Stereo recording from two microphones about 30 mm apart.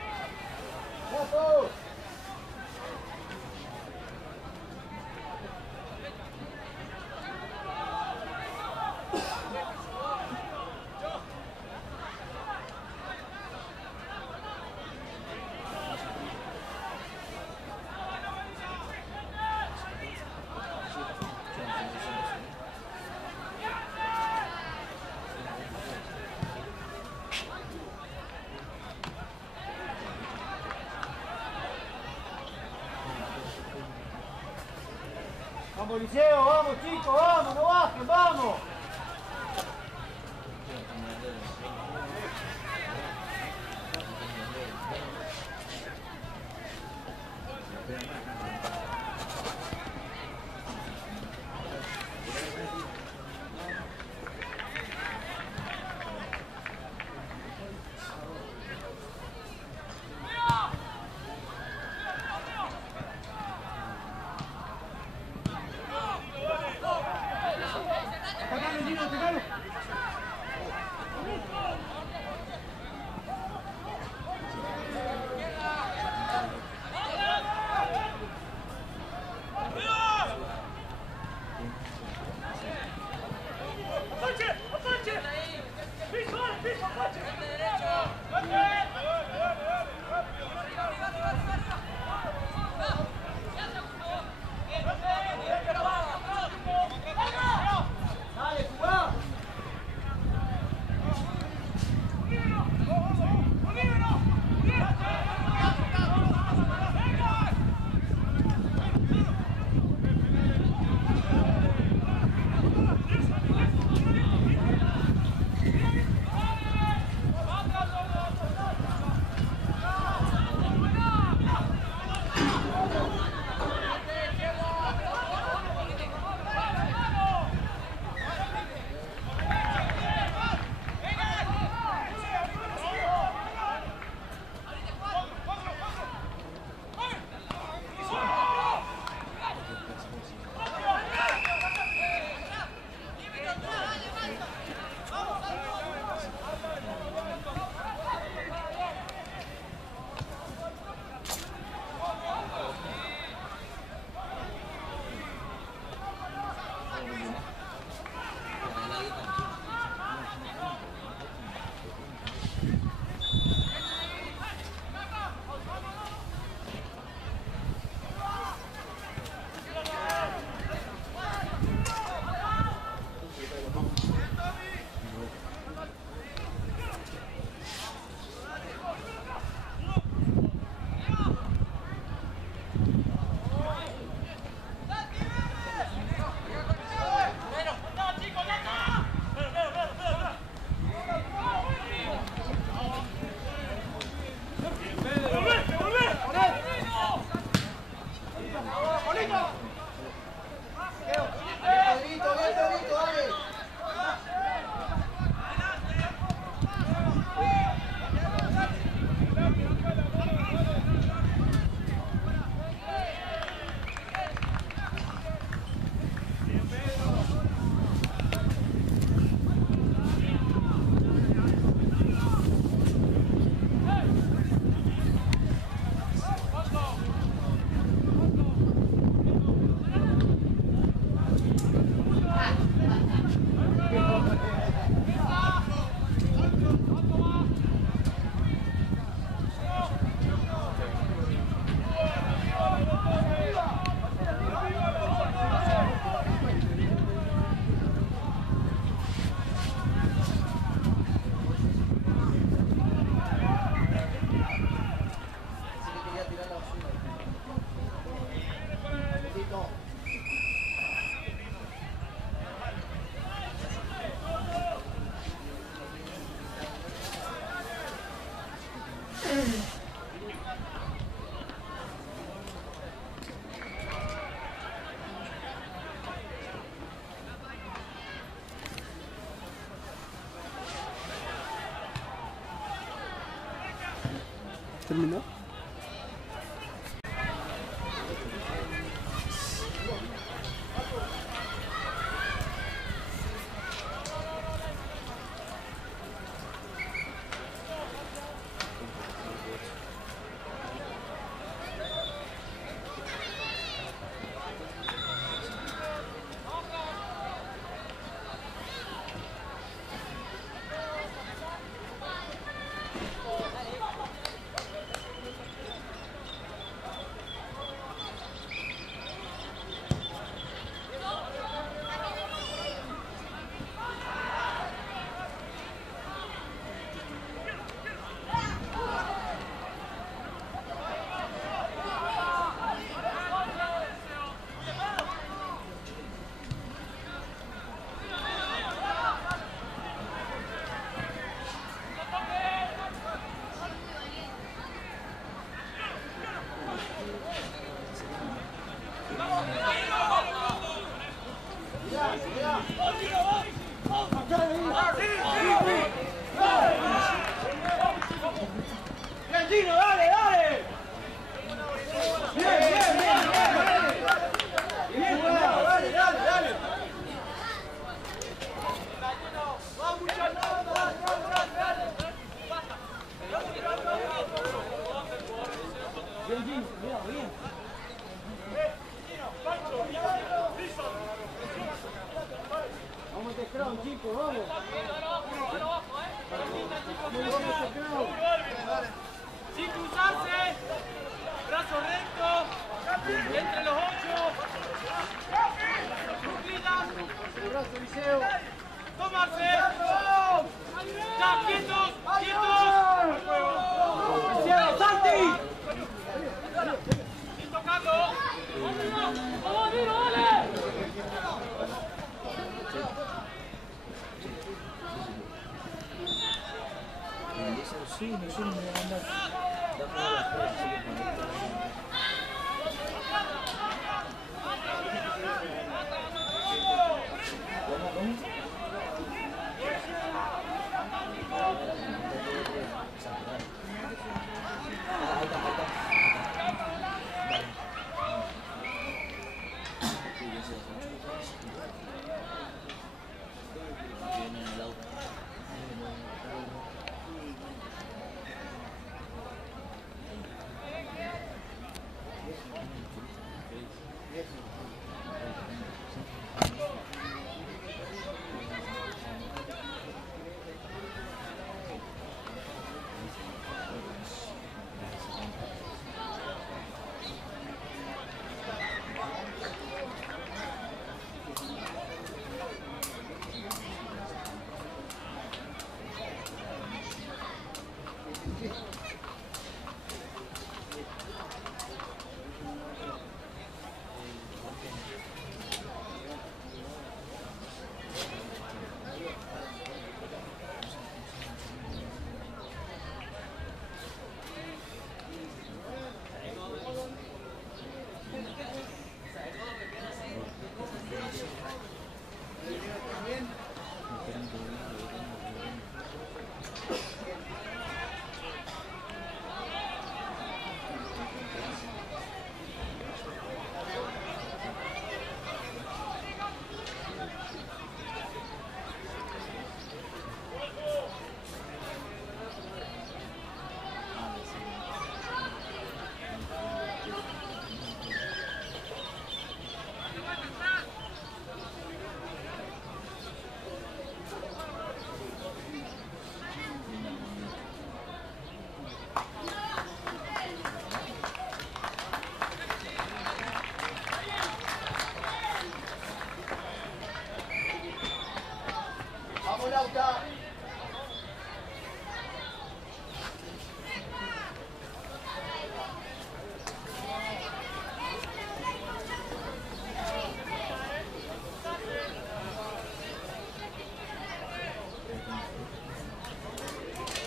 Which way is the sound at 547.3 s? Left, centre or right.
Centre.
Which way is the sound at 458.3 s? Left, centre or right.
Centre.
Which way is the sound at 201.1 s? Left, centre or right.
Right.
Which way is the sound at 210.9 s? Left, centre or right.
Centre.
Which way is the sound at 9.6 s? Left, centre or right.
Centre.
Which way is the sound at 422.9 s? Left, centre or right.
Centre.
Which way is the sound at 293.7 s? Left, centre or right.
Centre.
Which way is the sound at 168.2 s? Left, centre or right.
Centre.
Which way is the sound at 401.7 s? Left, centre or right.
Centre.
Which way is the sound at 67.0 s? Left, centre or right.
Right.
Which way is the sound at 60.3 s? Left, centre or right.
Centre.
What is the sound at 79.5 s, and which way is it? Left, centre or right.
Run, centre.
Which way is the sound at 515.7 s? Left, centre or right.
Centre.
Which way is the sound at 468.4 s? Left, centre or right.
Centre.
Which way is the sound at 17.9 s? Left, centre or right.
Centre.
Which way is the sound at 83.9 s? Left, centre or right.
Centre.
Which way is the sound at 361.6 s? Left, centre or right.
Centre.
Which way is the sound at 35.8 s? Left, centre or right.
Left.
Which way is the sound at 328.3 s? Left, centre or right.
Centre.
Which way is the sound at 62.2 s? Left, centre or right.
Centre.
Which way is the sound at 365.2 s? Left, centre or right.
Left.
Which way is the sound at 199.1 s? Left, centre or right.
Centre.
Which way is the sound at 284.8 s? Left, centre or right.
Centre.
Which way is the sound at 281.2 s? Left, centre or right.
Centre.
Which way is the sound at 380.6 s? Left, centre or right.
Centre.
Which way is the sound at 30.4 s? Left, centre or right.
Centre.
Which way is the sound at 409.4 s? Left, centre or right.
Right.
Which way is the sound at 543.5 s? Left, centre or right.
Centre.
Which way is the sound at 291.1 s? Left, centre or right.
Centre.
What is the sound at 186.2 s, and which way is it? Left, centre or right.
Basketball bounce, centre.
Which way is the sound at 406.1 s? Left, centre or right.
Centre.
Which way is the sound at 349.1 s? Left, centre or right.
Centre.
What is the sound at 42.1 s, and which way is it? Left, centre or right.
Hubbub, centre.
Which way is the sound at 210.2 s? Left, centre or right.
Centre.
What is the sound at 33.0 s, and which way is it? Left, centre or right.
Chatter, centre.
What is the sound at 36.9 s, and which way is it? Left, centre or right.
Speech, centre.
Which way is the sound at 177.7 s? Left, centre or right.
Centre.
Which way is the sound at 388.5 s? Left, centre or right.
Centre.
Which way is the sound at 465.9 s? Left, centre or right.
Centre.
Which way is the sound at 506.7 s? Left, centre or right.
Left.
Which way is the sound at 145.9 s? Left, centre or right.
Centre.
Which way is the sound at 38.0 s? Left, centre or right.
Left.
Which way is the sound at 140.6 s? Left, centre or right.
Centre.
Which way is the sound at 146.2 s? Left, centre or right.
Centre.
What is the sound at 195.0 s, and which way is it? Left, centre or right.
Run, centre.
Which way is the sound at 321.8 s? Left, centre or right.
Centre.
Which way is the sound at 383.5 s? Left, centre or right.
Right.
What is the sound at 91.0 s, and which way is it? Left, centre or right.
Vehicle, centre.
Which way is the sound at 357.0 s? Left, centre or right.
Centre.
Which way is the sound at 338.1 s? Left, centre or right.
Centre.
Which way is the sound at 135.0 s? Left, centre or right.
Centre.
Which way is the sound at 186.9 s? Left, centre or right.
Centre.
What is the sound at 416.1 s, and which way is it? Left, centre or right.
Basketball bounce, centre.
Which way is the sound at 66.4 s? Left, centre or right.
Right.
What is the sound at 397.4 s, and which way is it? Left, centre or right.
Run, centre.